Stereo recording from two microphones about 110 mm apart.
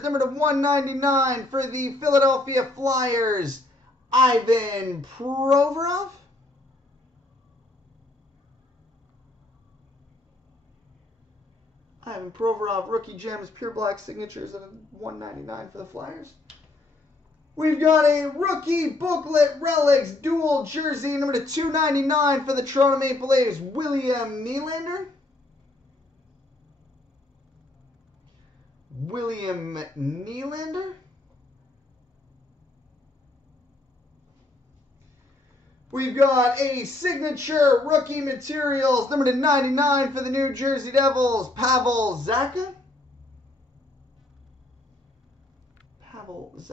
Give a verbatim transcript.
Number to one ninety-nine for the Philadelphia Flyers, Ivan Provorov. Ivan Provorov, Rookie Gems, Pure Black Signatures at one ninety-nine for the Flyers. We've got a Rookie Booklet Relics Dual Jersey, number to two ninety-nine for the Toronto Maple Leafs, William Nylander. William Nylander. We've got a signature rookie materials, number to ninety-nine for the New Jersey Devils, Pavel Zacha. Pavel Zacha.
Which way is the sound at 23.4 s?
40° right (ahead or behind).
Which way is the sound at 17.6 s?
25° right (ahead or behind).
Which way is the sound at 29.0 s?
40° right (ahead or behind).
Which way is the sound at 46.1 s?
40° right (ahead or behind).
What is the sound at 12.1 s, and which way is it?
Speech, 45° right (ahead or behind).